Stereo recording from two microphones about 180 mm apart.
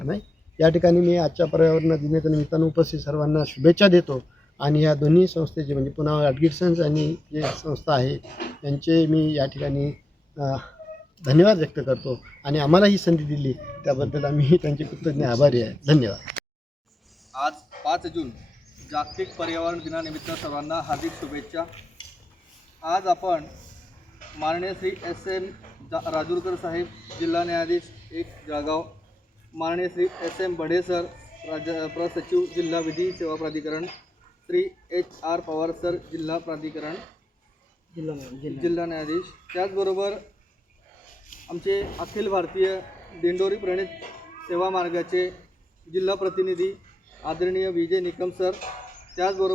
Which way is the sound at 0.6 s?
10° left (ahead or behind).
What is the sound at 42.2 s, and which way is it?
A man's voice, 20° left (ahead or behind).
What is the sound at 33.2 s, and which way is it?
Speech, 20° left (ahead or behind).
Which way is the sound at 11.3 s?
15° left (ahead or behind).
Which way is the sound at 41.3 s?
50° left (ahead or behind).